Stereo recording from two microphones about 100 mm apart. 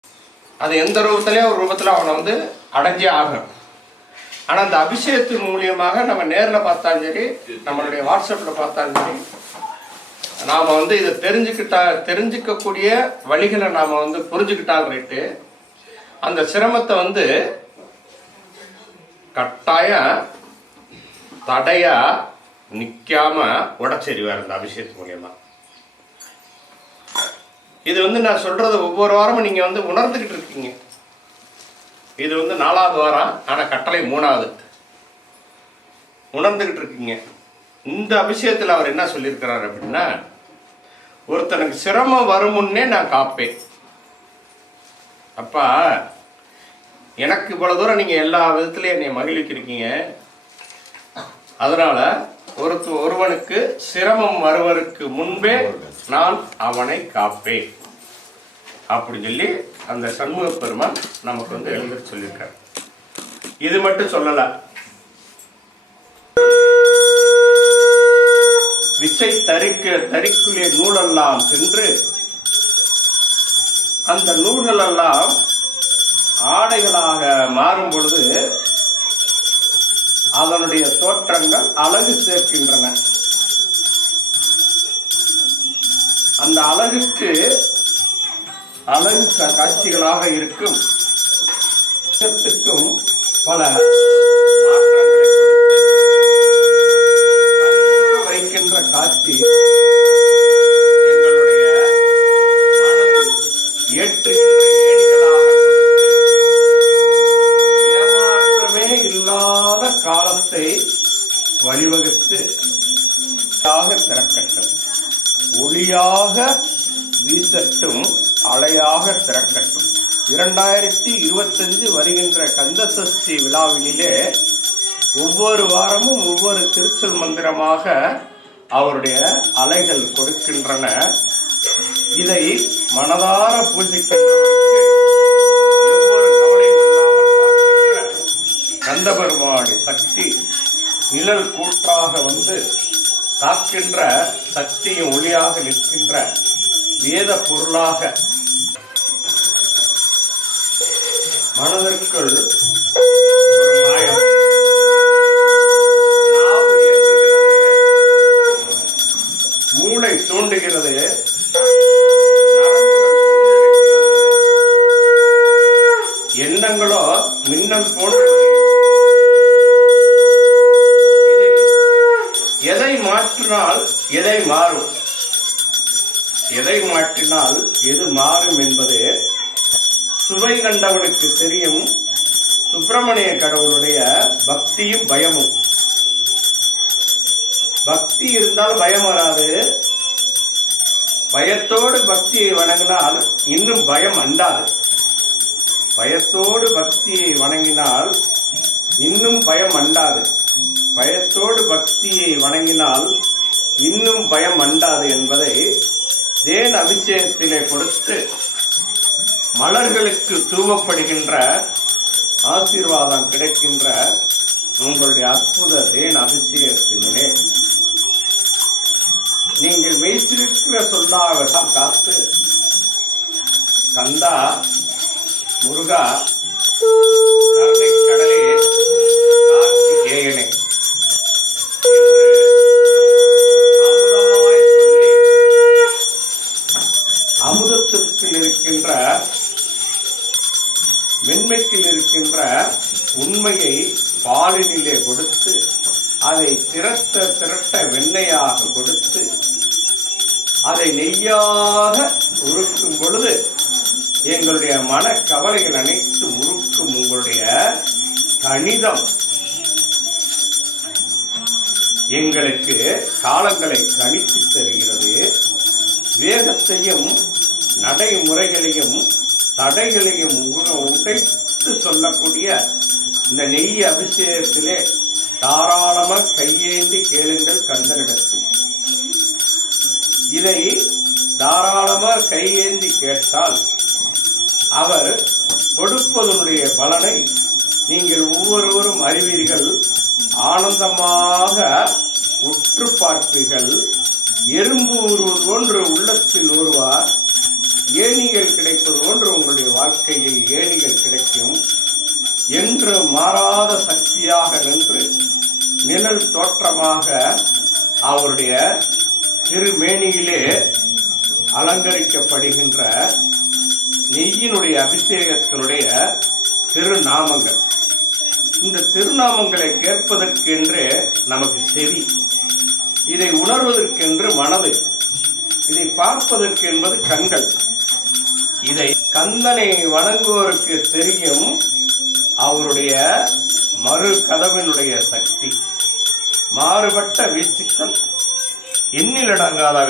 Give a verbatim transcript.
அது எந்த ரூபத்திலேயே ஒரு ரூபத்தில் அவனை வந்து அடைஞ்சே ஆகணும். ஆனால் அந்த அபிஷேகத்தின் மூலியமாக நம்ம நேரில் பார்த்தாலும் சரி, நம்மளுடைய வாட்ஸ்அப்பில் பார்த்தாலும் சரி, நாம் வந்து இதை தெரிஞ்சுக்கிட்டா தெரிஞ்சுக்கக்கூடிய வழிகளை நாம் வந்து புரிஞ்சுக்கிட்டால் ரைட்டு. அந்த சிரமத்தை வந்து கட்டாயம் தடையா நிற்காம உடச்செறிவார் இந்த அபிஷேகத்து மூலியமா. இது வந்து நான் சொல்றது ஒவ்வொரு வாரமும் நீங்க வந்து உணர்ந்துகிட்டு இருக்கீங்க. இது வந்து நாலாவது வாரம், ஆனா கட்டளை மூணாவது உணர்ந்துகிட்டு இருக்கீங்க. இந்த அபிஷேகத்தில் அவர் என்ன சொல்லியிருக்கிறார் அப்படின்னா, ஒருத்தனுக்கு சிரமம் வரும் முன்னே நான் காப்பேன். அப்பா எனக்கு இவ்வளவு தூரம் நீங்க எல்லா விதத்திலையும் என்னை மகிழ்விக்கிறீங்க. அதனால ஒரு ஒருவனுக்கு சிரமம் வருவதற்கு முன்பே நான் அவனை காப்பேன் அப்படின்னு சொல்லி அந்த சண்முக பெருமான் நமக்கு வந்து எழுதி சொல்லியிருக்கார். இது மட்டும் சொல்லல, விசை தரிக்க தரிக்குள்ளே நூலெல்லாம் சென்று அந்த நூல்கள் எல்லாம் ஆடைகளாக மாறும் பொழுது அதனுடைய தோற்றங்கள் அழகு சேர்க்கின்றன. அந்த அழகுக்கு அழகு காட்சிகளாக இருக்கும் பல மாற்றங்களை கொடுத்து வைக்கின்ற காட்சி எங்களுடைய மனதில் ஏற்றுகின்ற ஏணிகளாக கொடுத்து ஏமாற்றமே இல்லாத காலத்தை வழிவகுத்து திறக்கட்டும், ஒளியாக வீசட்டும், அலையாக திறக்கட்டும். இரண்டாயிரத்தி இருபத்தஞ்சு வருகின்ற கந்தசஷ்டி விழாவினிலே ஒவ்வொரு வாரமும் ஒவ்வொரு திருச்சல் மந்திரமாக அவருடைய அலைகள் கொடுக்கின்றன. இதை மனதார பூஜிக்கின்றவருக்கு எவ்வொரு கவலையும் இல்லாமல் காக்கின்ற கந்தபெருமானி சக்தி நிழல் கூட்டாக வந்து காக்கின்ற சக்தியும் ஒளியாக நிற்கின்ற வேத பொருளாக மனதிற்குள் ஒரு மாயம் நாவு ஏற்றுகிறது, மூளை தூண்டுகிறது, எண்ணங்களோ மின்னல் போன்று எதை மாற்றினால் எதை மாறும் எதை மாற்றினால் எது மாறும் என்பது சுவை கண்டவனுக்கு தெரியும். சுப்பிரமணிய கடவுளுடைய பக்தியும் பயமும். பக்தி இருந்தால் பயம் வராது. பயத்தோடு பக்தியை வணங்கினால் இன்னும் பயம் அண்டாது. பயத்தோடு பக்தியை வணங்கினால் இன்னும் பயம் அண்டாது. பயத்தோடு பக்தியை வணங்கினால் இன்னும் பயம் அண்டாது என்பதை தேன் அபிஷேகத்திலே கொடுத்து மலர்களுக்கு தூவப்படுகின்ற ஆசீர்வாதம் கிடைக்கின்ற உங்களுடைய அற்புத தேன் அபிஷேகத்திலே நீங்கள் வைத்திருக்கிற சொல்லாக காத்து கந்தா முருகா கருணை கடலே கார்த்திகேயனே அமுதத்திற்குள் இருக்கின்ற மென்மைக்கில் இருக்கின்ற உண்மையை பாலினிலே கொடுத்து அதை திரட்ட திரட்ட வெண்ணையாக கொடுத்து அதை நெய்யாக உருக்கும் பொழுது எங்களுடைய மன கவலைகள் அனைத்து உருக்கும். உங்களுடைய கணிதம் எங்களுக்கு காலங்களை கணித்து தருகிறது. வேகத்தையும் நடைமுறைகளையும் தடைகளையும் உடைத்து சொல்லக்கூடிய இந்த நெய் அபிஷேகத்திலே தாராளமாக கையேந்தி கேளுங்கள் கந்தனிடத்தில். இதை தாராளமாக கையேந்தி கேட்டால் அவர் கொடுப்பதனுடைய பலனை நீங்கள் ஒவ்வொருவரும் அறிவீர்கள். ஆனந்தமாக உற்று பார்ப்பீர்கள். எறும்பு ஊறுவது போன்று உள்ளத்தில் ஊறுவார். ஏணிகள் கிடைப்பது போன்று உங்களுடைய வாழ்க்கையில் ஏணிகள் கிடைக்கும். என்று மாறாத சக்தியாக நின்று நிழல் தோற்றமாக அவருடைய திருமேனியிலே அலங்கரிக்கப்படுகின்ற நெய்யினுடைய அபிஷேகத்தினுடைய திருநாமங்கள். இந்த திருநாமங்களை கேட்பதற்கென்று நமக்கு செவி, இதை உணர்வதற்கென்று மனது, இதை பார்ப்பதற்கு என்பது கண்கள். இதை கந்தனை வணங்குவோருக்கு தெரியும் அவருடைய மறு கதவினுடைய சக்தி. மாறுபட்ட வீச்சுக்கள், எண்ணிலடங்காத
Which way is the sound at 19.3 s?
5° right (ahead or behind).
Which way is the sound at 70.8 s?
15° right (ahead or behind).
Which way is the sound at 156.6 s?
50° left (ahead or behind).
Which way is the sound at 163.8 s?
55° left (ahead or behind).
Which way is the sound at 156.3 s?
30° left (ahead or behind).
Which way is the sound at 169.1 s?
70° left (ahead or behind).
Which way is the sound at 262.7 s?
10° right (ahead or behind).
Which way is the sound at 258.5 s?
15° right (ahead or behind).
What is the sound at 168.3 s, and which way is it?
Bell, 50° left (ahead or behind).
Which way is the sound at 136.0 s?
40° right (ahead or behind).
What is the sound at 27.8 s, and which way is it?
Speech, centre (ahead or behind).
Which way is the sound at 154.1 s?
45° left (ahead or behind).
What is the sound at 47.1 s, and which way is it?
Speech, centre (ahead or behind).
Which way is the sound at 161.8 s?
40° left (ahead or behind).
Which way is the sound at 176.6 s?
5° right (ahead or behind).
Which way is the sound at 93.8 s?
40° left (ahead or behind).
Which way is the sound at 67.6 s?
50° left (ahead or behind).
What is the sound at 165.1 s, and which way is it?
Wind instrument, 45° left (ahead or behind).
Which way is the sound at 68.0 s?
40° left (ahead or behind).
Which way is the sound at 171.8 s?
45° left (ahead or behind).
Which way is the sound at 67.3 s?
35° left (ahead or behind).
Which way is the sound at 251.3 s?
5° right (ahead or behind).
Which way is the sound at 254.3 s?
5° right (ahead or behind).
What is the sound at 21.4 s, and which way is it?
Speech, centre (ahead or behind).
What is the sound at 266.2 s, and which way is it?
Speech, 10° right (ahead or behind).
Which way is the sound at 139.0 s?
15° right (ahead or behind).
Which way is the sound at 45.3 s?
Centre (ahead or behind).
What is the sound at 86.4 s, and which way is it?
Speech, 15° right (ahead or behind).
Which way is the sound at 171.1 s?
65° left (ahead or behind).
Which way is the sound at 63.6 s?
20° right (ahead or behind).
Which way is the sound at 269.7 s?
15° right (ahead or behind).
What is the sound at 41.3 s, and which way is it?
Speech, centre (ahead or behind).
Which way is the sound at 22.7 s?
Centre (ahead or behind).